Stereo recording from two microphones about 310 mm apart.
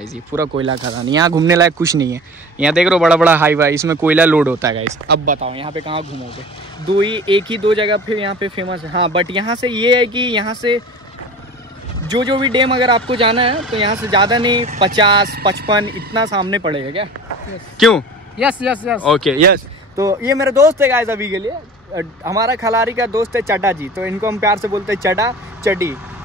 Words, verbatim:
ये पूरा कोयला खदान, यहाँ घूमने लायक कुछ नहीं है। यहाँ देख रहे हो बड़ा बड़ा हाईवे, इसमें कोयला लोड होता है गाइस। अब बताओ यहाँ पे कहाँ घूमोगे, दो ही एक ही दो जगह फिर यहाँ पे फेमस है। हाँ बट यहाँ से ये है कि यहाँ से जो जो भी डैम अगर आपको जाना है तो यहाँ से ज़्यादा नहीं, पचास पचपन इतना सामने पड़ेगा क्या? yes. क्यों? Yes yes yes okay yes. तो ये मेरे दोस्त है गाइस अभी के लिए, हमारा खलारी का दोस्त है चड्डा जी, तो इनको हम प्यार से बोलते हैं चड्डा चड्डी।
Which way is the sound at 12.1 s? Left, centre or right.
Centre.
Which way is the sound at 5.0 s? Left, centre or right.
Right.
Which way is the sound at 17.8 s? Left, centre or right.
Centre.